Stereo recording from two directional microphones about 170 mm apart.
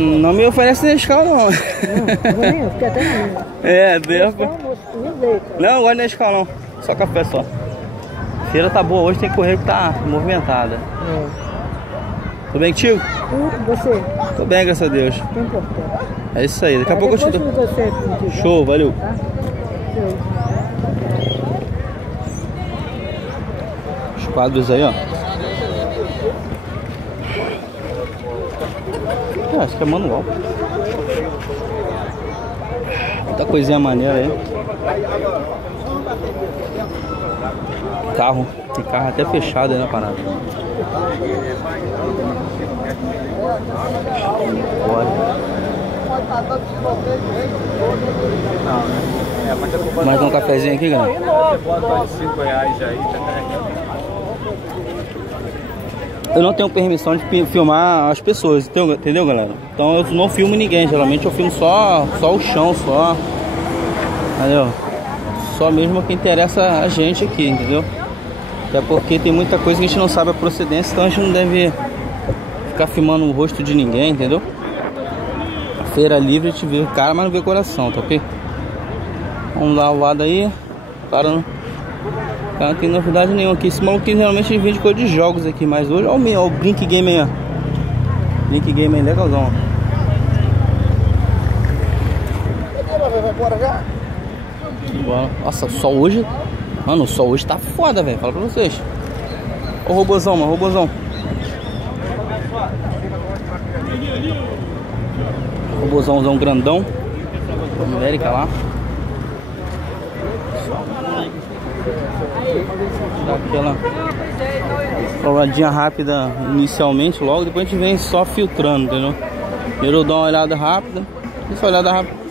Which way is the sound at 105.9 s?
30° right (ahead or behind).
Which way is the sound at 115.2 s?
20° right (ahead or behind).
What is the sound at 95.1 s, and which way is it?
Speech, 35° right (ahead or behind).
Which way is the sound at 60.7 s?
40° right (ahead or behind).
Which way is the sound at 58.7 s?
50° right (ahead or behind).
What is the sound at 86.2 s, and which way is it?
Speech, 20° right (ahead or behind).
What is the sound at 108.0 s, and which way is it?
Speech, 25° right (ahead or behind).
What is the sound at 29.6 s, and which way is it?
Speech, 35° right (ahead or behind).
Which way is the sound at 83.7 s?
40° right (ahead or behind).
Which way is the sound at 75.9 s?
25° right (ahead or behind).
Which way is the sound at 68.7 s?
30° right (ahead or behind).